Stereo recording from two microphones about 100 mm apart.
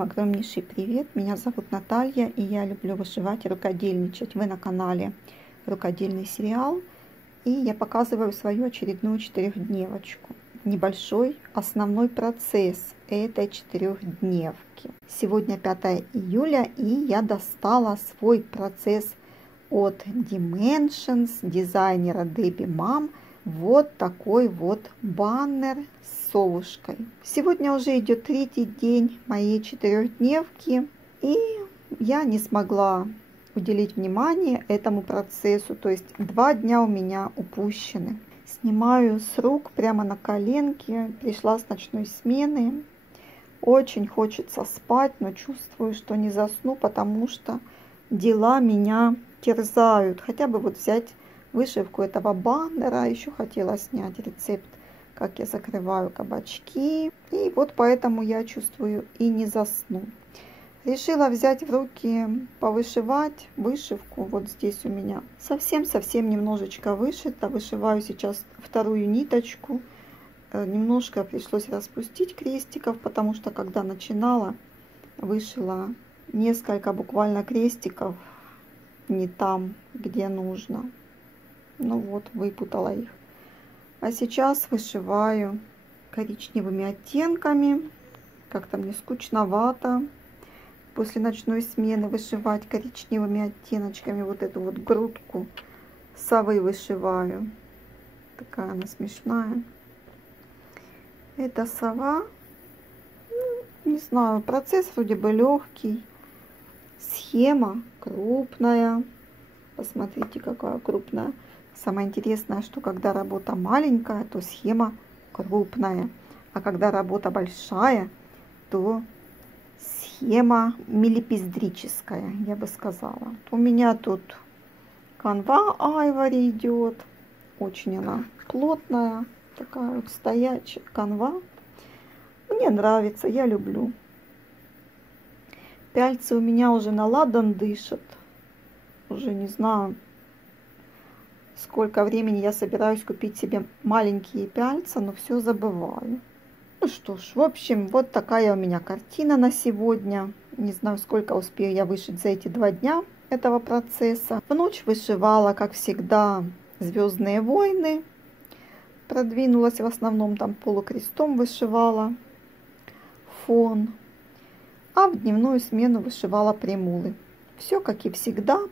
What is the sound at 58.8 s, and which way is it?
A woman's voice, 10° right (ahead or behind).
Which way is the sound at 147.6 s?
Centre (ahead or behind).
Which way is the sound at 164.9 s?
10° left (ahead or behind).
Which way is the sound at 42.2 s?
15° left (ahead or behind).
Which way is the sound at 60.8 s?
5° left (ahead or behind).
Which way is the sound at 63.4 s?
5° right (ahead or behind).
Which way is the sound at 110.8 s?
5° right (ahead or behind).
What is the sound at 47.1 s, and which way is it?
A woman's voice, centre (ahead or behind).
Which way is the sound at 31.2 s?
15° right (ahead or behind).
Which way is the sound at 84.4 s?
Centre (ahead or behind).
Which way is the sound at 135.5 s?
10° left (ahead or behind).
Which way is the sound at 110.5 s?
15° right (ahead or behind).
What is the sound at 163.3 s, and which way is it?
Speech, centre (ahead or behind).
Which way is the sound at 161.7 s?
10° right (ahead or behind).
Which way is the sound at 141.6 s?
Centre (ahead or behind).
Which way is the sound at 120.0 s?
5° left (ahead or behind).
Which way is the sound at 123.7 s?
5° left (ahead or behind).